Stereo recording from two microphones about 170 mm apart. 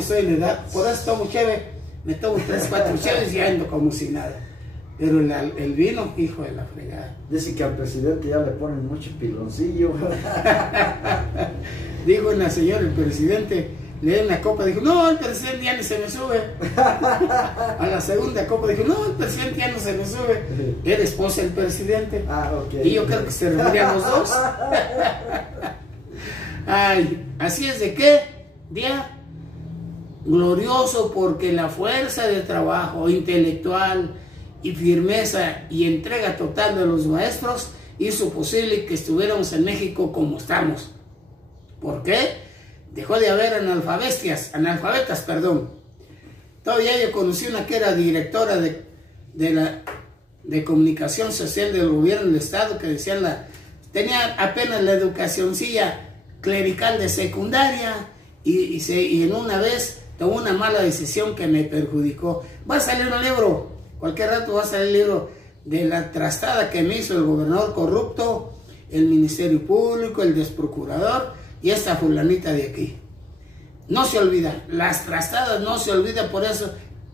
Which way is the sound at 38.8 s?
15° right (ahead or behind).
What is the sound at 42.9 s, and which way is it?
Speech, 15° right (ahead or behind).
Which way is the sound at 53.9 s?
15° right (ahead or behind).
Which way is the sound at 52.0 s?
15° right (ahead or behind).